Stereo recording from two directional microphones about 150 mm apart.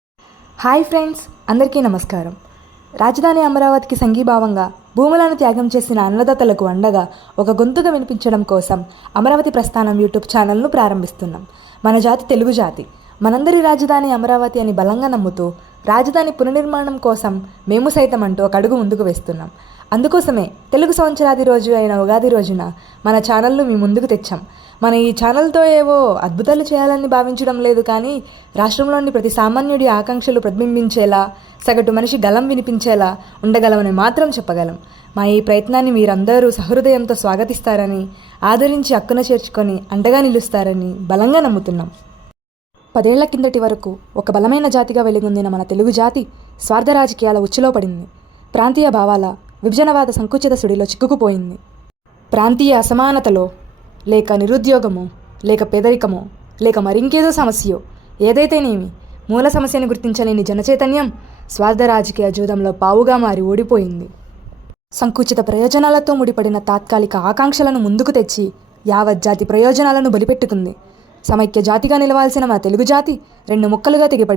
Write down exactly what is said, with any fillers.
Hi friends, అందరికీ నమస్కారం. రాజధాని అమరావతికి సంఘీభావంగా భూములను త్యాగం చేసిన అన్నదాతలకు అండగా ఒక గొంతుగా వినిపించడం కోసం అమరావతి ప్రస్థానం యూట్యూబ్ ఛానల్ను ప్రారంభిస్తున్నాం. మన జాతి తెలుగు జాతి, మనందరి రాజధాని అమరావతి అని బలంగా నమ్ముతూ రాజధాని పునర్నిర్మాణం కోసం మేము సైతం అంటూ ఒక అడుగు ముందుకు వేస్తున్నాం. అందుకోసమే తెలుగు సంవత్సరాది రోజు అయిన ఉగాది రోజున మన ఛానల్ను మీ ముందుకు తెచ్చాం. మన ఈ ఛానల్తో ఏవో అద్భుతాలు చేయాలని భావించడం లేదు, కానీ రాష్ట్రంలోని ప్రతి సామాన్యుడి ఆకాంక్షలు ప్రతిబింబించేలా, సగటు మనిషి గలం వినిపించేలా ఉండగలమని మాత్రం చెప్పగలం. మా ఈ ప్రయత్నాన్ని మీరందరూ సహృదయంతో స్వాగతిస్తారని, ఆదరించి అక్కున చేర్చుకొని అండగా నిలుస్తారని బలంగా నమ్ముతున్నాం. పదేళ్ల కిందటి వరకు ఒక బలమైన జాతిగా వెలుగొందిన మన తెలుగు జాతి స్వార్థ రాజకీయాల ఉచ్చులో పడింది. ప్రాంతీయ భావాల విభజనవాద సంకుచిత సుడిలో చిక్కుకుపోయింది. ప్రాంతీయ అసమానతలో, లేక నిరుద్యోగమో, లేక పేదరికమో, లేక మరింకేదో సమస్యో ఏదైతేనేమి, మూల సమస్యను గుర్తించలేని జనచైతన్యం స్వార్థ రాజకీయ జూదంలో పావుగా మారి ఓడిపోయింది. సంకుచిత ప్రయోజనాలతో ముడిపడిన తాత్కాలిక ఆకాంక్షలను ముందుకు తెచ్చి యావత్ జాతి ప్రయోజనాలను బలిపెట్టుకుంది. సమైక్య జాతిగా నిలవాల్సిన మన తెలుగు జాతి రెండు ముక్కలుగా తెగిపడింది.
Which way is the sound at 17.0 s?
25° right (ahead or behind).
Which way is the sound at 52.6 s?
35° right (ahead or behind).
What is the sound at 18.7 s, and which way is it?
A woman's voice, 15° right (ahead or behind).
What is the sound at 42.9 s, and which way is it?
A woman's voice, 35° right (ahead or behind).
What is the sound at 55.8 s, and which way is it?
A woman's voice, 25° right (ahead or behind).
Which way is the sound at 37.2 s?
30° right (ahead or behind).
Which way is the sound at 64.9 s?
30° right (ahead or behind).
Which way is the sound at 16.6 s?
15° right (ahead or behind).